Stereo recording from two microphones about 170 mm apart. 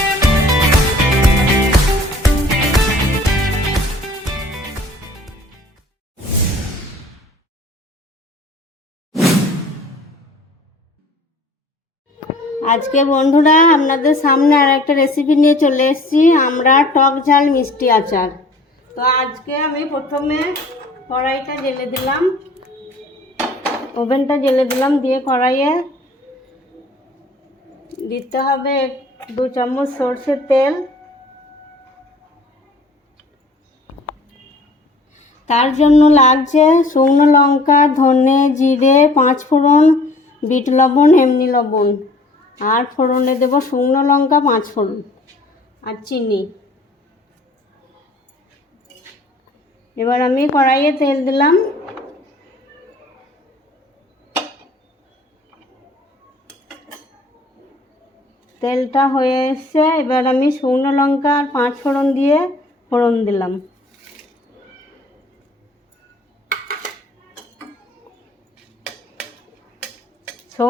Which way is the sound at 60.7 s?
55° left (ahead or behind).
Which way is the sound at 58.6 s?
20° left (ahead or behind).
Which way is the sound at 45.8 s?
70° left (ahead or behind).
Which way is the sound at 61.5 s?
10° left (ahead or behind).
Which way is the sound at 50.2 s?
55° left (ahead or behind).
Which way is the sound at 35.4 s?
40° left (ahead or behind).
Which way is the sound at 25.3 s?
45° left (ahead or behind).